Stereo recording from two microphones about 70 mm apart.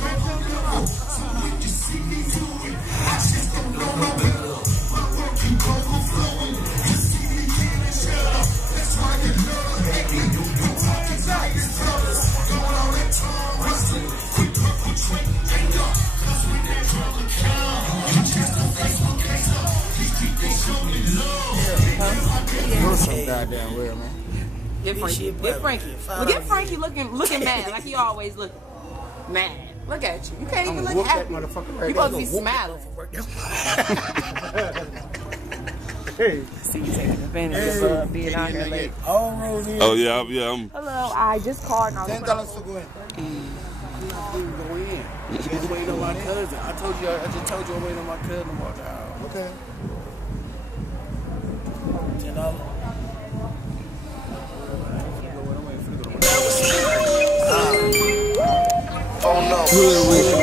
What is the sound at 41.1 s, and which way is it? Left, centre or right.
Speech, right.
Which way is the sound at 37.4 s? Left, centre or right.
Right.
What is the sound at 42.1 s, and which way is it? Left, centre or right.
Speech, centre.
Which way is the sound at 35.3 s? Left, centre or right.
Centre.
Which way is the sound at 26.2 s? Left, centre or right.
Right.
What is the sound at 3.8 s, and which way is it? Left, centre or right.
Music, left.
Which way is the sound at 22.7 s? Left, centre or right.
Left.